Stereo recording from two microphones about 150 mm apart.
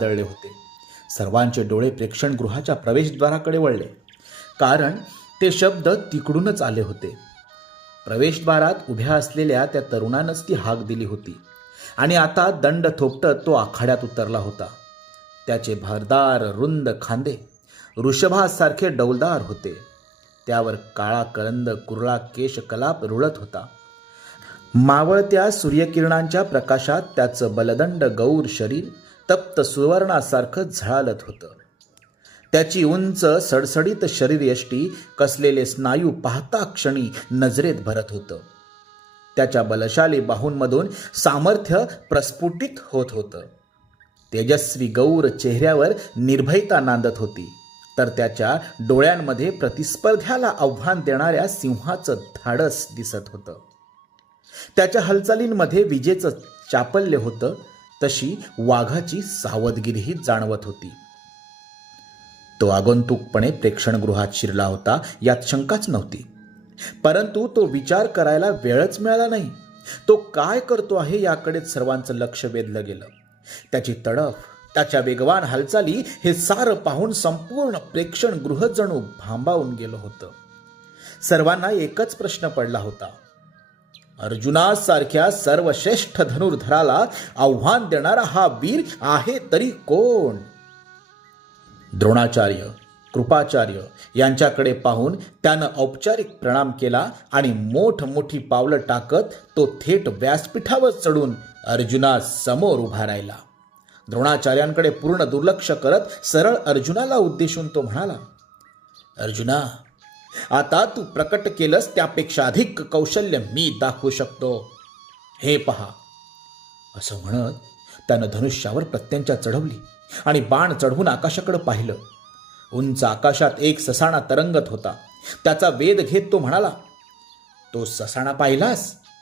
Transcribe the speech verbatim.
आदळले होते. सर्वांचे डोळे प्रेक्षणगृहाच्या प्रवेशद्वाराकडे वळले, कारण ते शब्द तिकडूनच आले होते. प्रवेशद्वारात उभ्या असलेल्या त्या तरुणानंच ती हाक दिली होती आणि आता दंड थोपटत तो आखाड्यात उतरला होता. त्याचे भरदार रुंद खांदे वृषभासारखे डौलदार होते. त्यावर काळा करंद कुरळा केशकलाप रुळत होता. मावळत्या सूर्यकिरणांच्या प्रकाशात त्याचं बलदंड गौर शरीर तप्त सुवर्णासारखं झळालत होतं. त्याची उंच सडसडीत शरीरयष्टी कसलेले स्नायू पाहता क्षणी नजरेत भरत होतं. त्याच्या बलशाली बाहूंमधून सामर्थ्य प्रस्फुटित होत होतं. तेजस्वी गौर चेहऱ्यावर निर्भयता नांदत होती, तर त्याच्या डोळ्यांमध्ये प्रतिस्पर्ध्याला आव्हान देणाऱ्या सिंहाचं धाडस दिसत होतं. त्याच्या हालचालींमध्ये विजेचं चापल्य होतं, तशी वाघाची सावधगिरीही जाणवत होती. तो आगंतुकपणे प्रेक्षणगृहात शिरला होता यात शंकाच नव्हती, परंतु तो विचार करायला वेळच मिळाला नाही. तो काय करतो आहे याकडेच सर्वांचं लक्ष वेधलं गेलं. त्याची तडफ, त्याच्या वेगवान हालचाली हे सारं पाहून संपूर्ण प्रेक्षणगृह जणू भांबावून गेलं होतं. सर्वांना एकच प्रश्न पडला होता, अर्जुनासारख्या सर्वश्रेष्ठ धनुर्धराला आव्हान देणारा हा वीर आहे तरी कोण? द्रोणाचार्य, कृपाचार्य यांच्याकडे पाहून त्यानं औपचारिक प्रणाम केला आणि मोठमोठी पावलं टाकत तो थेट व्यासपीठावर चढून अर्जुना समोर उभा राहिला. द्रोणाचार्यांकडे पूर्ण दुर्लक्ष करत सरळ अर्जुनाला उद्देशून तो म्हणाला, अर्जुना, आता तू प्रकट केलंस त्यापेक्षा अधिक कौशल्य मी दाखवू शकतो, हे पहा. असं म्हणत त्यानं धनुष्यावर प्रत्यंचा चढवली आणि बाण चढवून आकाशाकडे पाहिलं. उंच आकाशात एक ससाणा तरंगत होता. त्याचा वेध घेत तो म्हणाला, तो ससाणा पाहिलास?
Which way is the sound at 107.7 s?
35° right (ahead or behind).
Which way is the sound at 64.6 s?
30° right (ahead or behind).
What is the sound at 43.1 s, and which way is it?
Speech, 30° right (ahead or behind).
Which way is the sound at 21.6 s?
30° right (ahead or behind).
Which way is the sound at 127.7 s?
40° right (ahead or behind).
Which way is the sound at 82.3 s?
35° right (ahead or behind).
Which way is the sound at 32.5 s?
25° right (ahead or behind).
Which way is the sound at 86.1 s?
30° right (ahead or behind).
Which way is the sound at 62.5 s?
25° right (ahead or behind).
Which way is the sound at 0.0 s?
35° right (ahead or behind).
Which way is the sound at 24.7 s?
20° right (ahead or behind).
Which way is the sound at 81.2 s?
20° right (ahead or behind).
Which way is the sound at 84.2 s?
35° right (ahead or behind).